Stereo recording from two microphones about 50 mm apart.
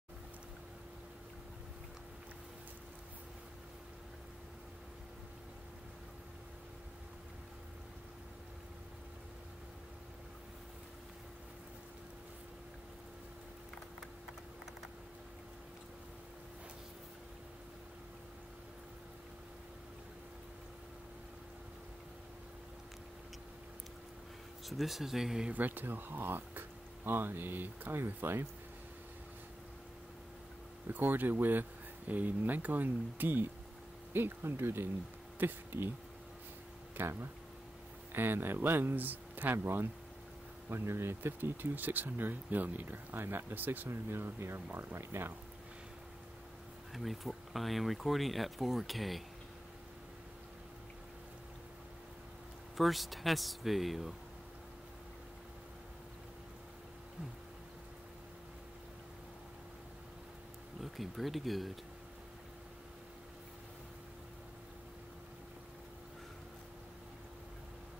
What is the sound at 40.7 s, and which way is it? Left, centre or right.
Speech, right.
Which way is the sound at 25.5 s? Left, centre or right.
Right.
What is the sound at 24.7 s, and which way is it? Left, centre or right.
Speech, centre.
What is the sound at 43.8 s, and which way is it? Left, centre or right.
Speech, right.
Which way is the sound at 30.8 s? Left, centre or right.
Right.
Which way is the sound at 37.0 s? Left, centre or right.
Right.